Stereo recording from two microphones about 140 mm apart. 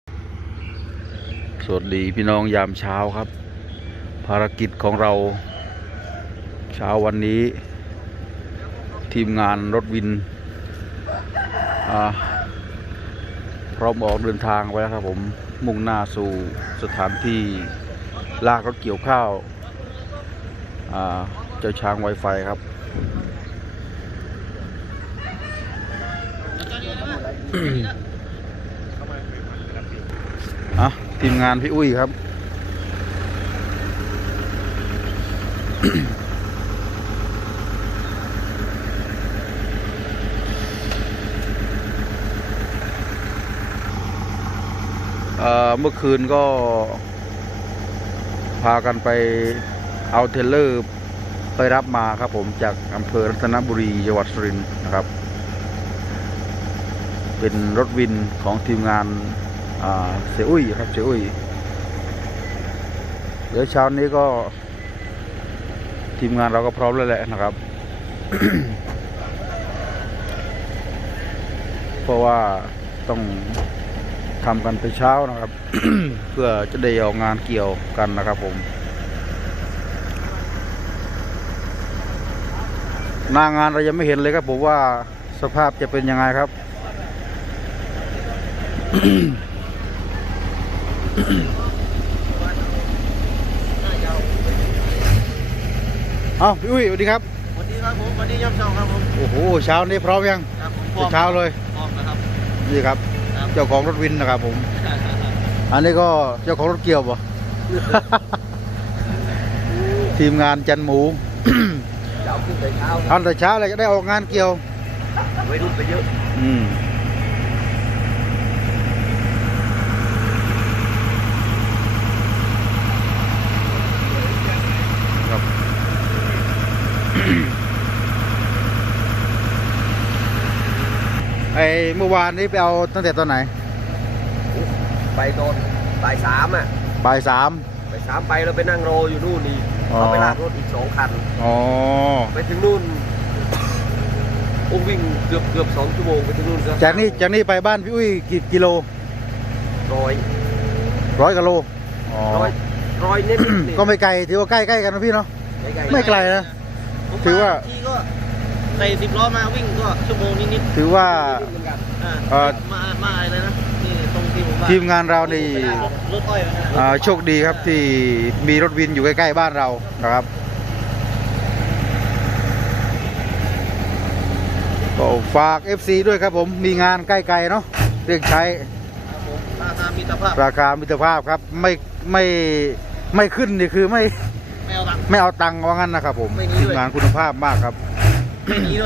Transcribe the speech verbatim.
สวัสดีพี่น้องยามเช้าครับภารกิจของเราเช้าวันนี้ทีมงานรถวินพร้อมออกเดินทางไปแล้วครับผมมุ่งหน้าสู่สถานที่ลากรถเกี่ยวข้าวเจ้าช้างไวไฟครับอ่ะทีมงานพี่อุ้ยครับเมื่อคืนก็พากันไปเอาเทรลเลอร์ไปรับมาครับผมจากอำเภอรัตนบุรีจังหวัดสุรินทร์นะครับเป็นรถวินของทีมงานเสียอุ้ยครับเสียอุ้ยเดี๋ยวเช้านี้ก็ทีมงานเราก็พร้อมแล้วแหละนะครับ เพราะว่าต้องทำกันไปเช้านะครับ เพื่อจะได้ออกงานเกี่ยวกันนะครับผมหน้างานเรายังไม่เห็นเลยครับผมว่าสภาพจะเป็นยังไงครับ อ้าวพี่อุ้ยสวัสดีครับสวัสดีครับผมสวัสดียามเช้าครับผมโอ้โหเช้านี้พร้อมยังครับผมเช้าเลยพร้อมนะครับนี่ครับเจ้าของรถวินนะครับผมอันนี้ก็เจ้าของรถเกี่ยวป่ะ ทีมงานจันหมูอันแต่เช้าเลยจะได้ออกงานเกี่ยวไว้รุ่นไปเยอะอืมครับไอเมื่อวานนี้ไปเอาตั้งแต่ตอนไหนไปตอนบ่ายสามอ่ะบ่ายสามบ่ายสามไปเราไปนั่งรออยู่นู่นนี่เขาไปลากรถอีกสองคันอ๋อไปถึงนู่นโอ้วิ่งเกือบเกือบสองชั่วโมงไปถึงนู่นจากนี้จากนี้ไปบ้านพี่อุ้ยกี่กิโลร้อยร้อยกิโลร้อยร้อยเน้นก็ไม่ไกลถือว่าใกล้ใกล้กันนะพี่เนาะไม่ไกลนะถือว่าที่ก็ใส่สิบล้อมาวิ่งก็ชั่วโมงนิดๆถือว่ามามาอะไรนะนี่ตรงที่ผมว่าทีมงานเรานี่รถอ้อยโชคดีครับที่มีรถวินอยู่ใกล้ๆบ้านเรานะครับก็ฝาก เอฟ ซี ด้วยครับผมมีงานใกล้ๆเนาะเรื่องใช้ราคามิตรภาพราคามิตรภาพครับไม่ไม่ไม่ขึ้นนี่คือไม่ไม่เอาตังค์ไม่เอาตังค์ว่างั้นนะครับผมงานคุณภาพมากครับ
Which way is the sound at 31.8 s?
20° left (ahead or behind).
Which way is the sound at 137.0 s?
30° left (ahead or behind).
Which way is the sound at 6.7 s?
5° left (ahead or behind).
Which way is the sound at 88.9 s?
55° left (ahead or behind).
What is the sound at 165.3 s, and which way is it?
Speech, 10° left (ahead or behind).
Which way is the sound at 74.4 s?
10° left (ahead or behind).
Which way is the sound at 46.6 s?
15° left (ahead or behind).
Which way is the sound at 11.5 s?
70° left (ahead or behind).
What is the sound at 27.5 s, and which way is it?
Speech, 15° left (ahead or behind).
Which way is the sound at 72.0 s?
10° left (ahead or behind).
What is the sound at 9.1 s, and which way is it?
Speech, centre (ahead or behind).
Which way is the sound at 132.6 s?
15° left (ahead or behind).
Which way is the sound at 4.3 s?
10° right (ahead or behind).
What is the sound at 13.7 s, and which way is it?
Speech, 10° left (ahead or behind).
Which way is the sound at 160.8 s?
20° left (ahead or behind).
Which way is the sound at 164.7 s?
Centre (ahead or behind).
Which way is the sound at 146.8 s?
20° left (ahead or behind).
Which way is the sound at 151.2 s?
20° left (ahead or behind).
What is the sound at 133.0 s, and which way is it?
Speech, 30° left (ahead or behind).